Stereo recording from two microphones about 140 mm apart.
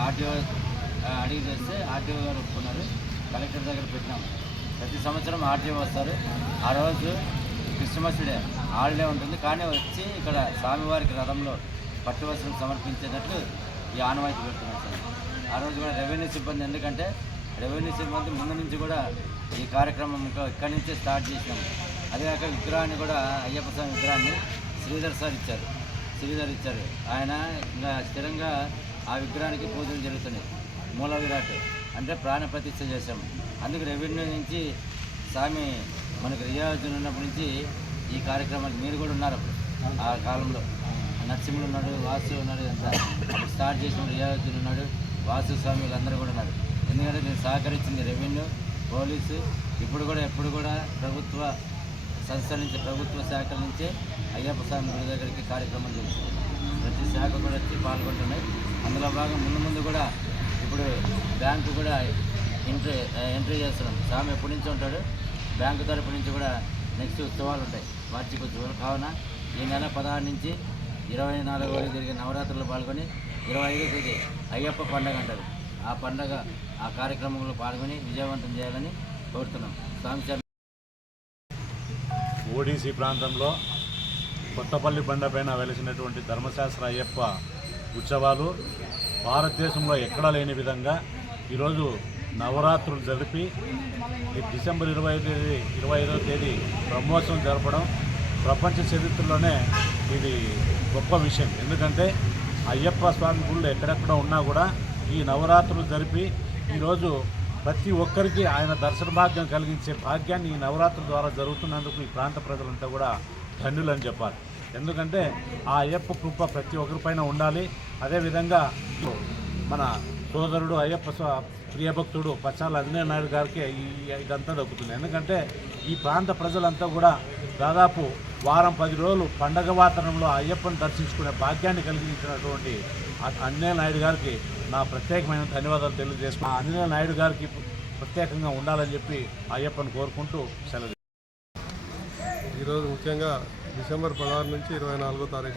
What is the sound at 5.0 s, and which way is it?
Speech, 5° left (ahead or behind).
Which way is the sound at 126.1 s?
5° right (ahead or behind).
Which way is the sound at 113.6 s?
Centre (ahead or behind).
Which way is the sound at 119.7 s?
Centre (ahead or behind).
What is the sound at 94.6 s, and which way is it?
Speech, 5° right (ahead or behind).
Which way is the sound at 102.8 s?
Centre (ahead or behind).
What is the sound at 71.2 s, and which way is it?
Speech, 10° left (ahead or behind).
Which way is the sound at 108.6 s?
20° right (ahead or behind).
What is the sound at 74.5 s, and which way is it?
Speech, 5° left (ahead or behind).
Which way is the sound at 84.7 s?
Centre (ahead or behind).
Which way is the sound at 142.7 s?
Centre (ahead or behind).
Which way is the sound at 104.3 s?
5° right (ahead or behind).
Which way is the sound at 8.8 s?
5° left (ahead or behind).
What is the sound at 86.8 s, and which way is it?
A man's voice, centre (ahead or behind).